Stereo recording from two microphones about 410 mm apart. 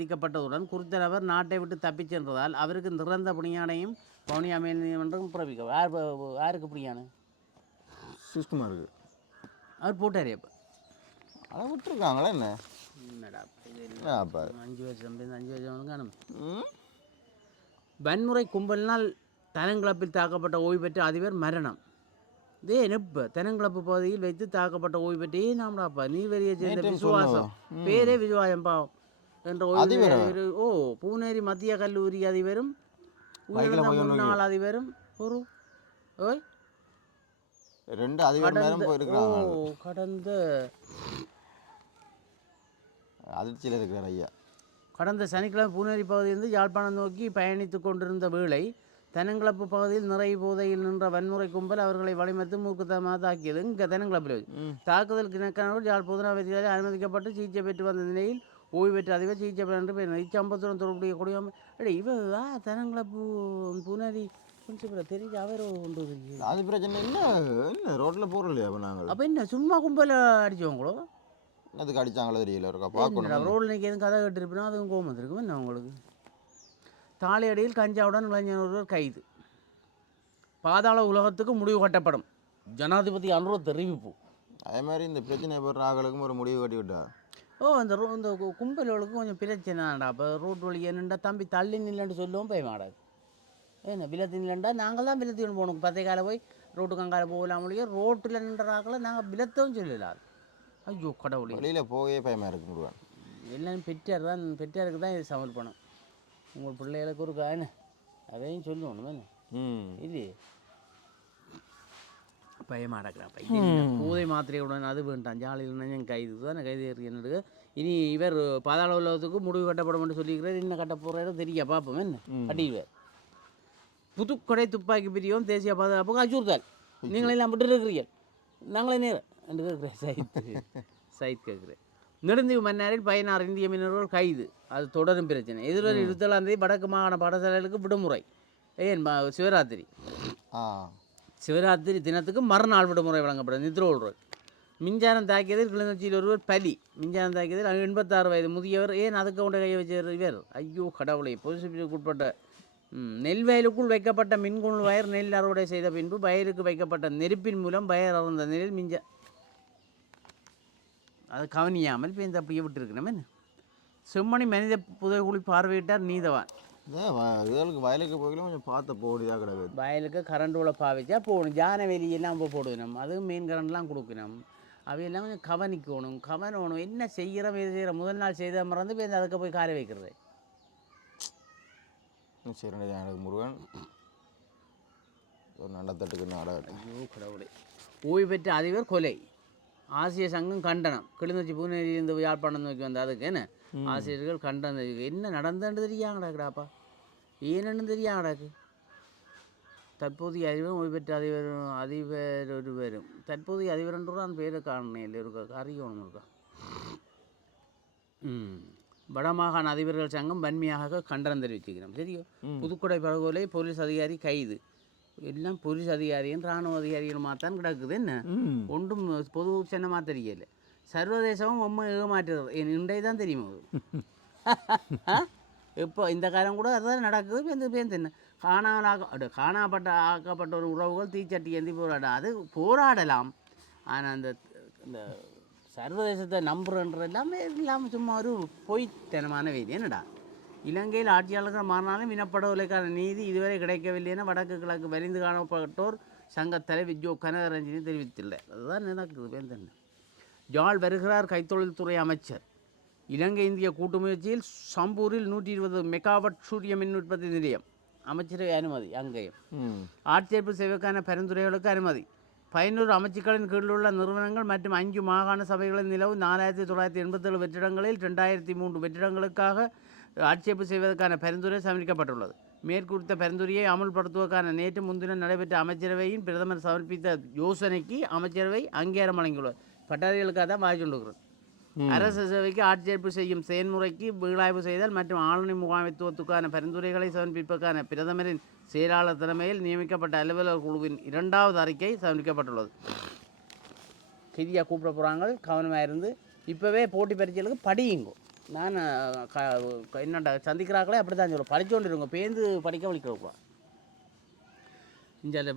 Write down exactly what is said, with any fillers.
நீக்கப்பட்டதுடன் குறித்த நபர் நாட்டை விட்டு தப்பிச் சென்றதால் அவருக்கு நிறந்த பிணியானையும் வவுனியா மேல் நீதிமன்றம் பிறப்பிக்க. யார் யாருக்கு பிணியான? சுஷ்குமாருக்கு. அவர் போட்டார். அப்போ அதை விட்டுருக்காங்களா என்ன? அஞ்சு வருஷம் அஞ்சு வருஷம் காணும். வன்முறை கும்பலினால் தனங்கிழப்பில் தாக்கப்பட்ட ஓய்வு பெற்ற அதிபர் மரணம். இதே நெப்ப தெனங்கிழப்பு பகுதியில் வைத்து தாக்கப்பட்ட ஓய்வு பெற்றே நாம்டாப்பா நீர்வெளியை சேர்ந்த விசுவாசம் பேரே விசுவாசம் பாவம் என்ற ஓய்வு. ஓ பூனேரி மத்திய கல்லூரி அதிபரும் முன்னாள் அதிபரும் ஒரு ஓய் ரெண்டு அதிபர் ஓ கடந்த அதிர்ச்சியில் இருக்கிறார் ஐயா. கடந்த சனிக்கிழமை பூனேரி பகுதியிலிருந்து யாழ்ப்பாணம் நோக்கி பயணித்து கொண்டிருந்த வேளை தெனங்கிழப்பு பகுதியில் நிறைய போதையில் நின்ற வன்முறை கும்பல் அவர்களை வழிமறித்து மூக்குத்தமாக தாக்கியது. இங்கே தெனங்கிழப்பில் தாக்குதல் கிணக்கானவர் யாழ் பொதுநல வைத்தியசாலை அனுமதிக்கப்பட்டு சிகிச்சை பெற்று வந்த நிலையில் ஓய்வு பெற்ற அதிபர் சிகிச்சை பெற என்று பெயர் இச்சம்பவத்துடன் தொடர்புடைய கூடிய இவா தெனங்கிழப்பு பூனேரி தெரிஞ்சு அவர் கொண்டு அது பிரச்சனை இல்லை. என்ன ரோட்டில் போகிறோம் இல்லையா? அப்போ நாங்கள் அப்போ என்ன சும்மா கும்பலை அடித்தவங்களோ அதுக்கு அடித்தாங்களோ தெரியல. ரோடில் நிற்க எதுவும் கதை கேட்டுருப்பினா அதுவும் கோபம் வந்துருக்கும். என்ன உங்களுக்கு தாளையடியில் கஞ்சாவுடன் இளைஞர் ஒருவர் கைது. பாதாள உலகத்துக்கு முடிவு கட்டப்படும் ஜனாதிபதி அனுரோத் தெரிவிப்பு. அதே மாதிரி இந்த பிரச்சனை போடுற ஆகளுக்கும் ஒரு முடிவு கட்டி விட்டா. ஓ அந்த ரோ இந்த கும்பல்களுக்கும் கொஞ்சம் பிரச்சனைடா. அப்போ ரோட் வழி என்னண்டா தம்பி தள்ளி நில்லன்னு சொல்லுவோம் போய் மாடாது. ஏன்னா விலத்தி நில்லண்டா நாங்கள் தான் விலத்தி ஒன்று போகணும். பத்தை காலை போய் ரோட்டு கங்கால போகலாம் முடிய ரோட்டில் நின்றாக்களை நாங்கள் விலத்தவும் சொல்லலாம். ஐயோ கடவுளி வெளியில் போகவே பயமாக இருக்கு முருகன். எல்லாம் பெற்றார் தான் பெற்றாருக்கு தான் இது சமர்ப்பணம். உங்கள் பிள்ளைகளுக்கு ஒரு காண அதையும் சொல்லணும் தானே இல்லையே. பயமாடக்கிறான் பையன் பூதை மாத்திரையுடன் அது வேண்டாம் ஜாலியில் கைது தானே கைது என்னது. இனி இவர் பாதாள உலகத்துக்கு முடிவு கட்டப்படும் என்று சொல்லியிருக்கிறார். இன்னும் கட்ட போகிறாரோ தெரிய பார்ப்போம். என்ன கட்டிடுவார். புதுக்கொடை துப்பாக்கி பிரிவும் தேசிய பாதுகாப்புக்கு அச்சுறுத்தல். நீங்களெல்லாம் விட்டு இருக்கிறீர்கள் நாங்களே நேரம் என்று கேட்குறேன். சைத்து சைத் கேட்குறேன். நெடுந்தீவு மன்னாரில் பதினாறு இந்திய மீனவர்கள் கைது. அது தொடரும் பிரச்சனை. எதிர்வரும் இருபத்தேழாம் தேதி வடக்கு மாகாண பாடசாலைகளுக்கு விடுமுறை. ஏன் சிவராத்திரி சிவராத்திரி தினத்துக்கு மறுநாள் விடுமுறை வழங்கப்படும். நித்ரோல் மின்சாரம் தாக்கியதில் கிளிநொச்சியில் ஒருவர் பலி. மின்சாரம் தாக்கியதில் எண்பத்தாறு வயது முதியவர். ஏன் அதுக்கு கொண்டு கையை வச்சார் இவர்? ஐயோ கடவுளை. பொதுப்பிற்கு உட்பட்ட நெல் வயலுக்குள் வைக்கப்பட்ட மின்குழு வயர் நெல் அறுவடை செய்த பின்பு வயலுக்கு வைக்கப்பட்ட நெருப்பின் மூலம் வயர் அறந்த நிலையில் மின்சா அது கவனியாமல் இப்போ இந்த அப்படியே விட்டுருக்கணுமே. செம்மணி மனித புதைகுழி பார்வையிட்டார் நீதவான். இதுகளுக்கு வயலுக்கு போய்க்கலாம் கொஞ்சம் பார்த்து போடிதான் கிடக்குது. வயலுக்கு கரண்ட் உள்ள பாவிச்சா போகணும். ஜான வெளியெல்லாம் இப்போ போடுவேணும். அதுவும் மீன் கரண்ட்லாம் கொடுக்கணும். அவையெல்லாம் கொஞ்சம் கவனிக்கணும் கவனணும். என்ன செய்கிறோம் இது செய்கிறோம். முதல் நாள் செய்த மறந்து போய் அதுக்கு போய் காய வைக்கிறது. சரி எனக்கு முருகன் ஒரு நல்ல தட்டுக்கு நாடகம். ஐயோ கடவுளே. ஓய்வு பெற்ற அதிபர் கொலை. ஆசிய சங்கம் கண்டனம். கிளிநொச்சி பூனேரியிலிருந்து யாழ்ப்பாணம் நோக்கி வந்த அதுக்கு என்ன ஆசிரியர்கள் கண்டனம். என்ன நடந்தது தெரியாங்கடாக்குடாப்பா. ஏன்னு தெரியாங்கடாக்கு. தற்போதைய அதிபரும் ஓய்வு பெற்ற அதிபர் அதிபர் ஒரு பேரும் தற்போதைய அதிபர்ன்றான் பேரை காணணும். இல்லை இருக்கா அறியணும் இருக்கா. ம் வடமாகாண அதிபர்கள் சங்கம் வன்மையாக கண்டனம் தெரிவிச்சுக்கிறோம். தெரியும். புதுக்கோட்டை படுகொலை போலீஸ் அதிகாரி கைது. எல்லாம் போலீஸ் அதிகாரியும் இராணுவ அதிகாரிகளுமா தான் கிடக்குது. என்ன ஒன்றும் பொது சின்னமாக தெரியல. சர்வதேசமும் ரொம்ப ஏமாற்றுறது. இன்றைய தான் தெரியுமா. இப்போ இந்த காலம் கூட அதுதான் நடக்குது. பேருந்து பேருந்து என்ன காணாமலாக்க காணாப்பட்ட ஆக்கப்பட்ட ஒரு உறவுகள் தீச்சட்டி ஏந்தி போராட அது போராடலாம். ஆனால் அந்த இந்த சர்வதேசத்தை நம்புறன்ற எல்லாமே இல்லாமல் சும்மா ஒரு பொய்த்தனமான வேதி. என்னடா இலங்கையில் ஆட்சியாளர்கள் மாறினாலும் இனப்படுகொலைக்கான நீதி இதுவரை கிடைக்கவில்லை என வடக்கு கிழக்கு வலிந்து காணப்பட்டோர் சங்க தலைவி ஜோ கனகரஞ்சினி தெரிவித்துள்ளார். அதுதான் நடக்குது. பேருந்து ஜாழ் வருகிறார் கைத்தொழில்துறை அமைச்சர். இலங்கை இந்திய கூட்டு முயற்சியில் சம்பூரில் நூற்றி இருபது மெகாவாட் சூரிய மின் உற்பத்தி நிலையம் அமைச்சரவை அனுமதி. அங்கேயும் ஆட்சேர்ப்பு சேவைக்கான பரிந்துரைகளுக்கு அனுமதி. பதினோரு அமைச்சுக்களின் கீழ் உள்ள நிறுவனங்கள் மற்றும் அஞ்சு மாகாண சபைகளின் நிலவு நாலாயிரத்தி தொள்ளாயிரத்தி எண்பத்தேழு வெற்றிடங்களில் ரெண்டாயிரத்தி மூன்று வெற்றிடங்களுக்காக ஆட்சேர்ப்பு செய்வதற்கான பரிந்துரை சமர்ப்பிக்கப்பட்டுள்ளது. மேற்குறித்த பரிந்துரையை அமல்படுத்துவதற்கான நேற்று முன்தினம் நடைபெற்ற அமைச்சரவையின் பிரதமர் சமர்ப்பித்த யோசனைக்கு அமைச்சரவை அங்கீகாரம் வழங்கியுள்ளது. பட்டாரிகளுக்காக தான் வாய்ச்சி கொண்டிருக்கிறது. அரசு சேவைக்கு ஆட்சேர்ப்பு செய்யும் செயல்முறைக்கு மீளாய்வு செய்தல் மற்றும் ஆளுநர் முகாமைத்துவத்துக்கான பரிந்துரைகளை சமர்ப்பிப்பதற்கான பிரதமரின் செயலாளர் தலைமையில் நியமிக்கப்பட்ட அலுவலர் குழுவின் இரண்டாவது அறிக்கை சமர்ப்பிக்கப்பட்டுள்ளது. செய்தியாக கூப்பிட போகிறாங்க. கவனமாக இருந்து இப்போவே போட்டி பரீட்சைகளுக்கு படியுங்கோ. நான் என்னடா சந்திக்கிறாங்களே அப்படி தான் சொல்லுவோம். படித்து கொண்டு இருங்க. பேருந்து படிக்க வலிக்கிறோம். இங்கே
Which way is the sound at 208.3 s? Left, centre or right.
Right.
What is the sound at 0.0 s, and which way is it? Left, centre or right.
A man's voice, right.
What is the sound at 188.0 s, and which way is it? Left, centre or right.
Speech, right.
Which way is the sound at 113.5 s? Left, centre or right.
Left.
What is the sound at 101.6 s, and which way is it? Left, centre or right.
Speech, left.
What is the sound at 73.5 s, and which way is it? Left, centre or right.
Speech, right.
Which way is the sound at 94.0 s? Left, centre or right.
Centre.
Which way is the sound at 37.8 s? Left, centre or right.
Left.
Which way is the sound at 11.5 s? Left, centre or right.
Left.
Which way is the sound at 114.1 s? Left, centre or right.
Right.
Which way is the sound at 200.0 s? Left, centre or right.
Right.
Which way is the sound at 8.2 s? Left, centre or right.
Left.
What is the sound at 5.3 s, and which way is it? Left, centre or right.
Speech, centre.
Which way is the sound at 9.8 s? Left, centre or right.
Right.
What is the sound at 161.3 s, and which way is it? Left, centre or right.
Speech, right.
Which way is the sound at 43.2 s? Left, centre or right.
Left.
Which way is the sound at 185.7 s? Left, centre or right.
Left.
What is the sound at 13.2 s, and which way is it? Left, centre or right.
A man's voice, right.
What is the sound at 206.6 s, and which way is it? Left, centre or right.
Snoring, right.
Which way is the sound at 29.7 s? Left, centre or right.
Left.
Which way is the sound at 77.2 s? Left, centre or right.
Right.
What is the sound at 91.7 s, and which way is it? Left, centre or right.
A man's voice, centre.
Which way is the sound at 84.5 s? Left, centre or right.
Left.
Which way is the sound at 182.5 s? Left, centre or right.
Left.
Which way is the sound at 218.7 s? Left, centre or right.
Right.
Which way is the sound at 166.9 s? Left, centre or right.
Left.